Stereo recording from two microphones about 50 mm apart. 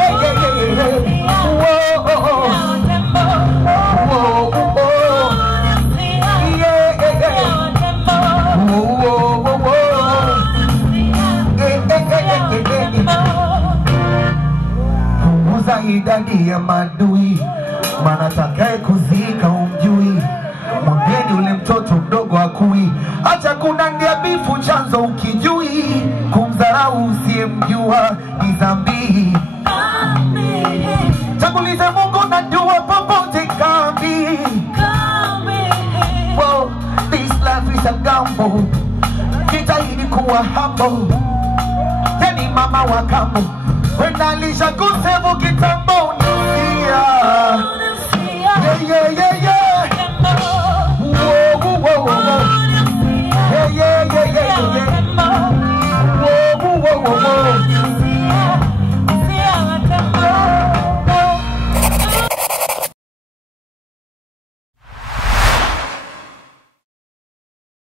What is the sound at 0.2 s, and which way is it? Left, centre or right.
Music, right.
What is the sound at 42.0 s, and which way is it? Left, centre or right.
Music, right.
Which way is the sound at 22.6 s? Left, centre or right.
Right.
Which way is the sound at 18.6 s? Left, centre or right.
Right.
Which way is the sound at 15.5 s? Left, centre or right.
Right.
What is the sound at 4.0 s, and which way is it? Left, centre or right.
Music, right.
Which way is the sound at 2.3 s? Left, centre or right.
Right.